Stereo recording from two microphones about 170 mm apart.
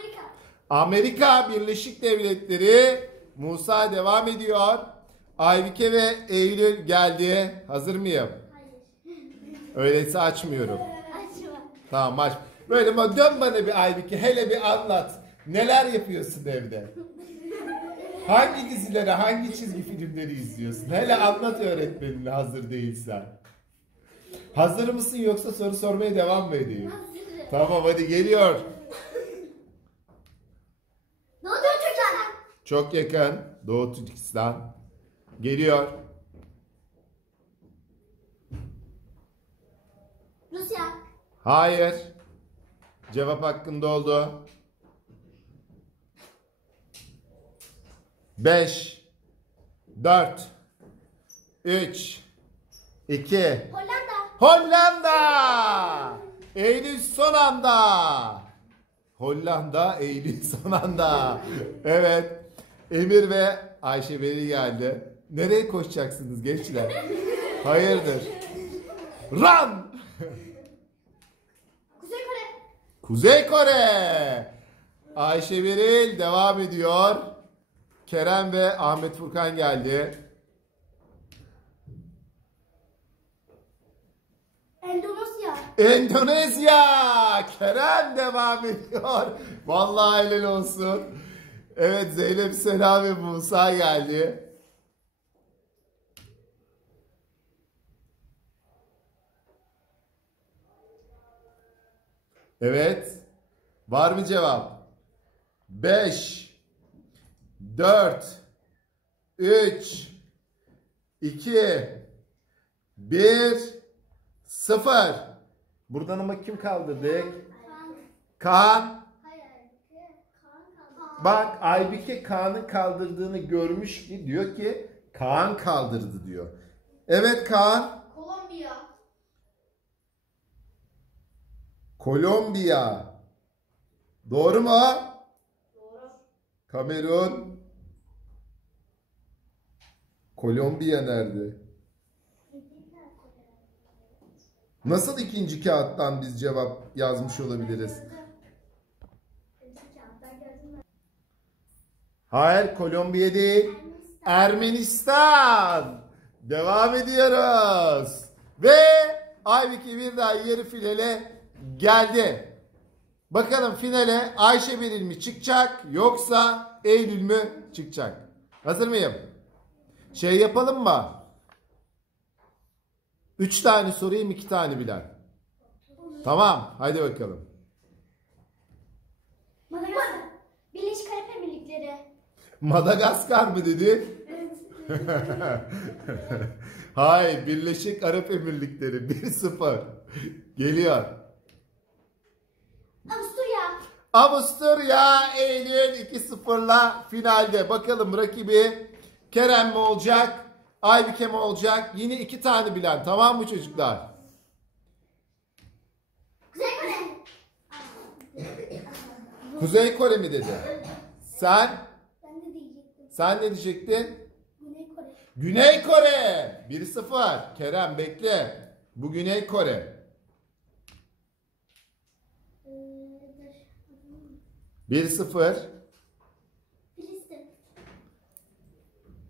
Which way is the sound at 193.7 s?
25° right (ahead or behind).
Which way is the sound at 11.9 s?
30° right (ahead or behind).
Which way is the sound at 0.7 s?
30° right (ahead or behind).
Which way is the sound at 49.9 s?
35° right (ahead or behind).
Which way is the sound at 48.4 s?
25° right (ahead or behind).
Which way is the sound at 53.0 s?
20° right (ahead or behind).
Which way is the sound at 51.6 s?
35° right (ahead or behind).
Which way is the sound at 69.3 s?
35° right (ahead or behind).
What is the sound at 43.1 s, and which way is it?
A man's voice, 35° right (ahead or behind).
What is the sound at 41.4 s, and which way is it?
A man's voice, 30° right (ahead or behind).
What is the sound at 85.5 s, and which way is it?
Speech, 25° right (ahead or behind).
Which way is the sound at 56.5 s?
35° right (ahead or behind).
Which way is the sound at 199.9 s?
45° right (ahead or behind).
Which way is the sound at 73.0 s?
30° right (ahead or behind).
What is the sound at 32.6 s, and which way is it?
A man's voice, 40° right (ahead or behind).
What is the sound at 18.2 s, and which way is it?
Speech, 40° right (ahead or behind).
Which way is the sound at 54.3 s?
30° right (ahead or behind).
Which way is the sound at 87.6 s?
20° right (ahead or behind).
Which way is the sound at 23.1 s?
40° right (ahead or behind).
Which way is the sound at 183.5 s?
35° right (ahead or behind).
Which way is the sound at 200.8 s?
25° right (ahead or behind).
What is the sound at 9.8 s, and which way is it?
Speech, 30° right (ahead or behind).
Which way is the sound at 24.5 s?
40° right (ahead or behind).